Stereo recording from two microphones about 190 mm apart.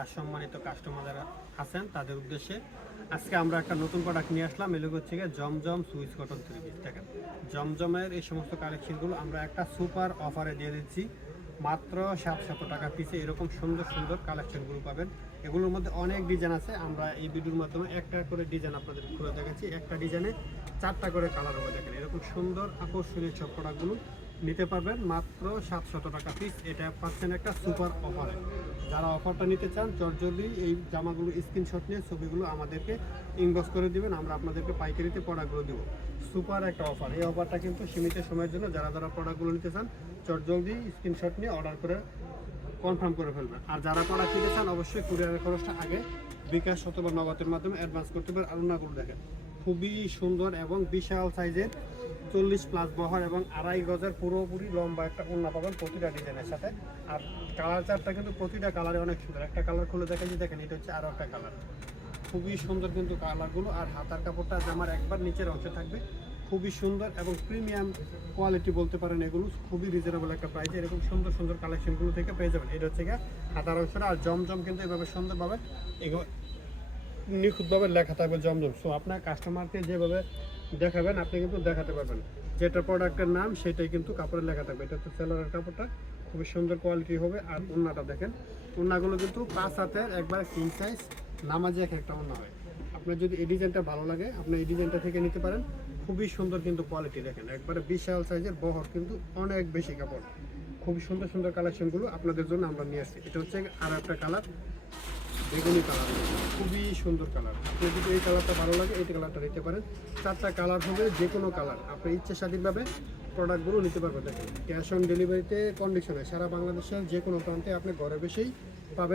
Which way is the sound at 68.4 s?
25° right (ahead or behind).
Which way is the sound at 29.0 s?
30° right (ahead or behind).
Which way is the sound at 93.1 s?
45° right (ahead or behind).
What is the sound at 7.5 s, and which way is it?
Speech, 10° right (ahead or behind).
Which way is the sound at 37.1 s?
10° right (ahead or behind).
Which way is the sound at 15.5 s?
20° right (ahead or behind).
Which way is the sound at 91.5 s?
25° right (ahead or behind).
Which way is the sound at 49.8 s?
25° right (ahead or behind).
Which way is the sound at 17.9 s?
35° right (ahead or behind).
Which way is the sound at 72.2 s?
10° right (ahead or behind).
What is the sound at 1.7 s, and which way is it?
Speech, 10° right (ahead or behind).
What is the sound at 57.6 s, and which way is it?
Speech, 15° right (ahead or behind).